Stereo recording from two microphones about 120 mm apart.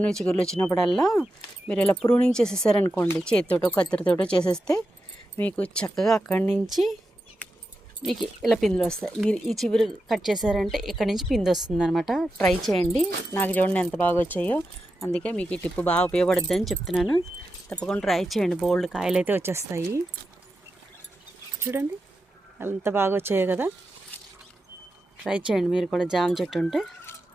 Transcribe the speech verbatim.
చిగుర్లు వచ్చినప్పుడల్లా మీరు ఇలా ప్రూనింగ్ చేసేసారనుకోండి, చేతితోటో కత్తిరితోటో చేసేస్తే మీకు చక్కగా అక్కడి నుంచి మీకు ఇలా పిందులు వస్తాయి. మీరు ఈ చిగురు కట్ చేశారంటే ఇక్కడ నుంచి పిండి వస్తుంది అనమాట. ట్రై చేయండి. నాకు చూడండి ఎంత బాగా వచ్చాయో. అందుకే మీకు ఈ టిప్పు బాగా ఉపయోగపడుద్ది అని చెప్తున్నాను. తప్పకుండా ట్రై చేయండి. బోల్డ్ కాయలు అయితే వచ్చేస్తాయి. చూడండి ఎంత బాగా వచ్చాయో కదా. ట్రై చేయండి మీరు కూడా. జామ చెట్టు ఉంటే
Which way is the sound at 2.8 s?
15° left (ahead or behind).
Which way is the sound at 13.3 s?
15° left (ahead or behind).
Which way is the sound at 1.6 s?
10° left (ahead or behind).